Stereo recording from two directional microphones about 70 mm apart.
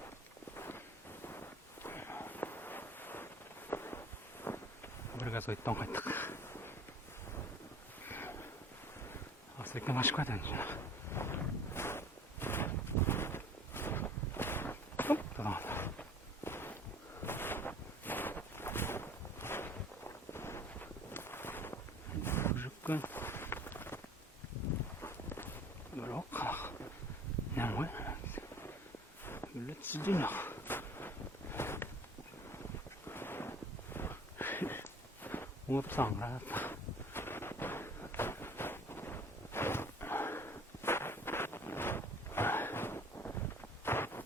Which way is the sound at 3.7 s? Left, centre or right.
Left.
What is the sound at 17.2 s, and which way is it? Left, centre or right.
Boat, left.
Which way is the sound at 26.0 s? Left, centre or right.
Left.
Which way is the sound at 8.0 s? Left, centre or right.
Left.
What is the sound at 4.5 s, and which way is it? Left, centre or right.
Vehicle, left.